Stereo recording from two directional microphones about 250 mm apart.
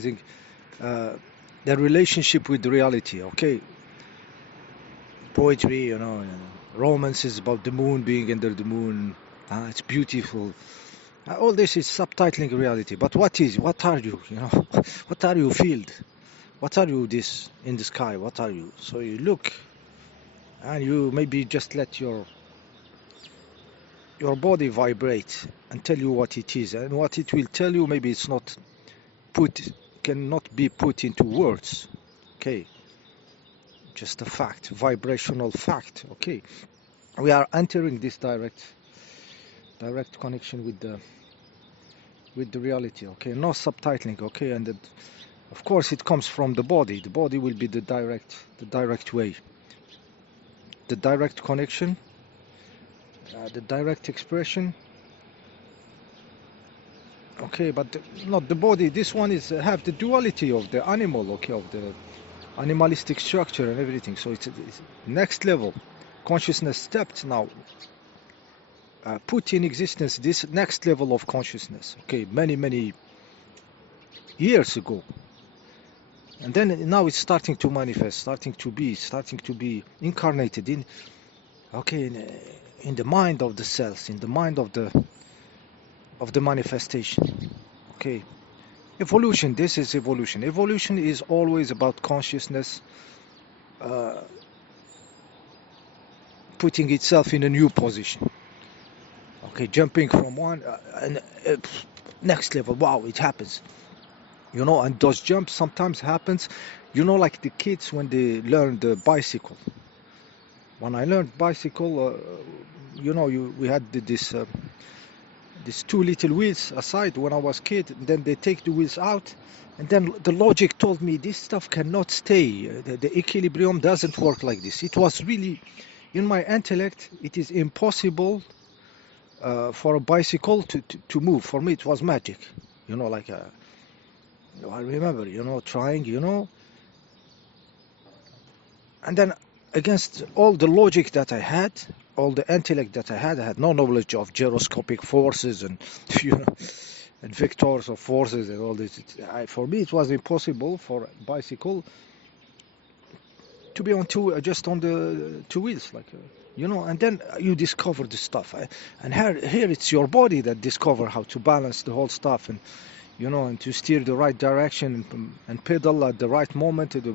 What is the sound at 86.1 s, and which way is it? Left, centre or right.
Speech, left.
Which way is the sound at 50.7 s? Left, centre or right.
Left.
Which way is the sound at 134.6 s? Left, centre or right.
Left.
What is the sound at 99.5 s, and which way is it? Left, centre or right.
Speech, left.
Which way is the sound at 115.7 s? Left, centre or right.
Left.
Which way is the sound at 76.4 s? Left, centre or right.
Left.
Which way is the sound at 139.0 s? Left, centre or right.
Left.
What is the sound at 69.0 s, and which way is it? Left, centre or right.
Speech, left.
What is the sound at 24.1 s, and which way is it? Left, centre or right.
Speech, left.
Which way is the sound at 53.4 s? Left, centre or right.
Left.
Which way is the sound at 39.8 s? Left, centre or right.
Left.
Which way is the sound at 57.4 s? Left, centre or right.
Left.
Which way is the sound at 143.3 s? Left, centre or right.
Left.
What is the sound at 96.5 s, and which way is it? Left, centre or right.
Speech, left.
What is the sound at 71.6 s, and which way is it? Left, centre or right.
Speech, left.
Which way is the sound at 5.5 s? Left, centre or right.
Left.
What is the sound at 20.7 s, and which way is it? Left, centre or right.
Speech, left.